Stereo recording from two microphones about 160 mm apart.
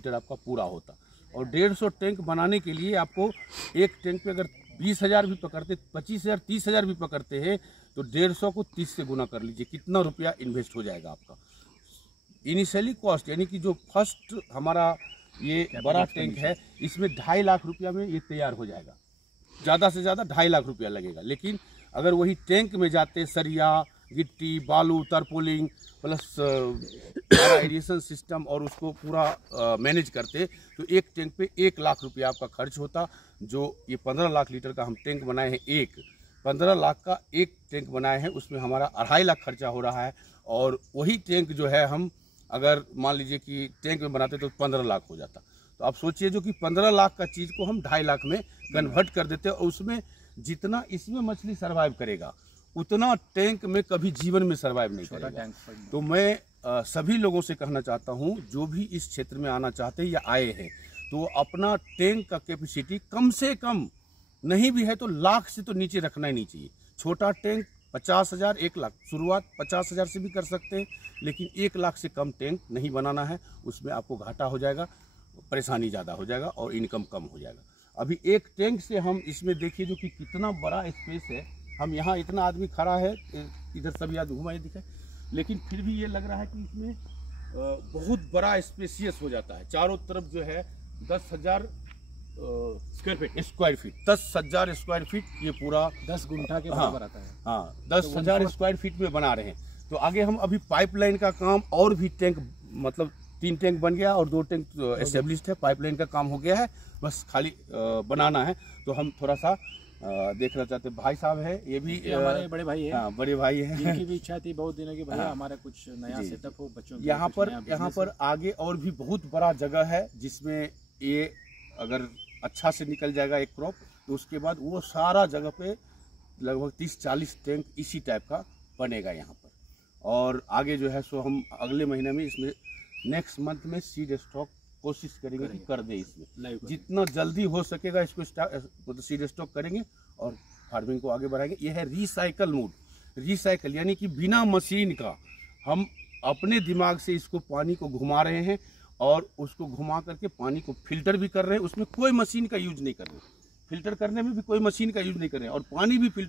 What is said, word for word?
Litre आपका पूरा होता। और डेढ़ सौ टैंक बनाने के लिए आपको एक टैंक पे अगर बीस हज़ार भी पकड़ते, पच्चीस हज़ार तीस हज़ार भी पकड़ते हैं तो डेढ़ सौ को तीस से गुना कर लीजिए, कितना रुपया इन्वेस्ट हो जाएगा आपका। इनिशियली कॉस्ट यानी कि जो फर्स्ट हमारा ये बड़ा टैंक है इसमें ढाई लाख रुपया में ये तैयार हो जाएगा, ज़्यादा से ज़्यादा ढाई लाख रुपया लगेगा। लेकिन अगर वही टैंक में जाते सरिया, गिट्टी, बालू, तरपोलिंग प्लस एरिएशन सिस्टम और उसको पूरा आ, मैनेज करते तो एक टैंक पे एक लाख रुपया आपका खर्च होता। जो ये पंद्रह लाख लीटर का हम टैंक बनाए हैं, एक पंद्रह लाख का एक टैंक बनाए हैं, उसमें हमारा अढ़ाई लाख खर्चा हो रहा है। और वही टैंक जो है हम अगर मान लीजिए कि टैंक में बनाते तो पंद्रह लाख हो जाता। तो आप सोचिए जो कि पंद्रह लाख का चीज़ को हम ढाई लाख में कन्वर्ट कर देते और उसमें जितना इसमें मछली सर्वाइव करेगा उतना टैंक में कभी जीवन में सर्वाइव नहीं करेगा। तो मैं आ, सभी लोगों से कहना चाहता हूं जो भी इस क्षेत्र में आना चाहते हैं या आए हैं तो अपना टैंक का कैपेसिटी कम से कम नहीं भी है तो लाख से तो नीचे रखना ही नहीं चाहिए। छोटा टैंक पचास हज़ार एक लाख, शुरुआत पचास हज़ार से भी कर सकते हैं, लेकिन एक लाख से कम टैंक नहीं बनाना है, उसमें आपको घाटा हो जाएगा, परेशानी ज़्यादा हो जाएगा और इनकम कम हो जाएगा। अभी एक टैंक से हम इसमें देखिए जो कि कितना बड़ा स्पेस है, हम यहाँ इतना आदमी खड़ा है, इधर सभी आदमी घुमाए दिखाए, लेकिन फिर भी ये लग रहा है कि इसमें बहुत बड़ा स्पेसियस हो जाता है। चारों तरफ जो है दस हज़ार स्क्वायर फीट स्क्वायर फीट दस हजार स्क्वायर फीट ये पूरा दस गुंठा के बराबर आता है। हाँ, दस हजार स्क्वायर फीट में बना रहे हैं। तो आगे हम अभी पाइपलाइन का काम और भी टैंक मतलब तीन टैंक बन गया और दो टैंक एस्टेब्लिश्ड है, पाइपलाइन का काम हो गया है, बस खाली बनाना है। तो हम थोड़ा सा देखना चाहते हैं। भाई साहब है, ये भी हमारे बड़े भाई है। हाँ, बड़े भाई हैं, इनकी भी इच्छा थी बहुत दिनों की भैया हमारा कुछ नया सेटअप हो बच्चों के। यहाँ पर यहाँ पर आगे और भी बहुत बड़ा जगह है जिसमें ये अगर अच्छा से निकल जाएगा एक क्रॉप तो उसके बाद वो सारा जगह पे लगभग तीस चालीस टैंक इसी टाइप का बनेगा यहाँ पर। और आगे जो है सो हम अगले महीने में इसमें नेक्स्ट मंथ में सीड स्टॉक कोशिश करेंगे कि कर दे, इसमें जितना जल्दी हो सकेगा इसको मतलब सीड स्टॉक करेंगे और फार्मिंग को आगे बढ़ाएंगे। यह है रिसाइकल मूड, रिसाइकल यानी कि बिना मशीन का हम अपने दिमाग से इसको पानी को घुमा रहे हैं और उसको घुमा करके पानी को फिल्टर भी कर रहे हैं। उसमें कोई मशीन का यूज नहीं कर रहे, फिल्टर करने में भी कोई मशीन का यूज नहीं कर रहे हैं और पानी भी फिल्टर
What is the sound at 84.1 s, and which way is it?
Speech, centre (ahead or behind).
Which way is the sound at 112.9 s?
20° left (ahead or behind).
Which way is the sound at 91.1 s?
65° right (ahead or behind).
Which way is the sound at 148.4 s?
5° left (ahead or behind).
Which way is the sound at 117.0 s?
20° left (ahead or behind).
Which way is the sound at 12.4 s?
35° left (ahead or behind).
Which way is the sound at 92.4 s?
75° right (ahead or behind).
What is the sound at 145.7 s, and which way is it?
Frog, 5° left (ahead or behind).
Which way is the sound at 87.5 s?
75° right (ahead or behind).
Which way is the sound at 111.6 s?
15° left (ahead or behind).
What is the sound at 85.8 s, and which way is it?
Speech, 45° right (ahead or behind).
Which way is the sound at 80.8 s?
Centre (ahead or behind).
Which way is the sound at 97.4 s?
25° left (ahead or behind).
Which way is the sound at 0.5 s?
25° left (ahead or behind).